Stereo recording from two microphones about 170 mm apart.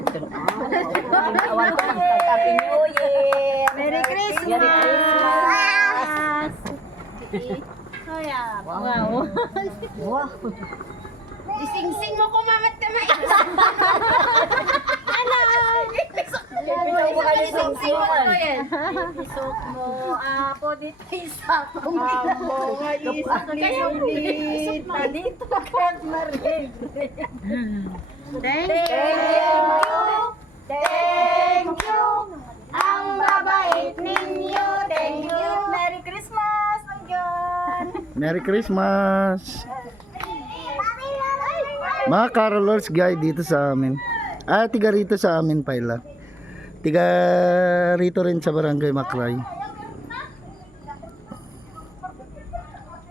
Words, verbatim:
Happy New Year. Merry Christmas. Merry Christmas. Oh yeah. Wow. Wow. Ising-sing mo kumamat ka na. Ano? Isok mo kayo ising-sing mo to yan. Isok mo. Apo dito isa. Apo nga ising dito. Dito ka marin. Thank you. Thank you. Ang babait ninyo. Thank you. Merry Christmas. Merry Christmas. Mga carolers guys dito sa amin. Ah, tiga rito sa amin pala. Tiga rito rin sa Barangay Macray.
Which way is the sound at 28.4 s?
70° left (ahead or behind).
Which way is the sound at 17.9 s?
25° right (ahead or behind).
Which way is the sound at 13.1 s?
30° right (ahead or behind).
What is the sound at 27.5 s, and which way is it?
Speech, 85° left.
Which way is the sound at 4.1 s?
45° left (ahead or behind).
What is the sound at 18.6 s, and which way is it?
A woman's voice, 15° left (ahead or behind).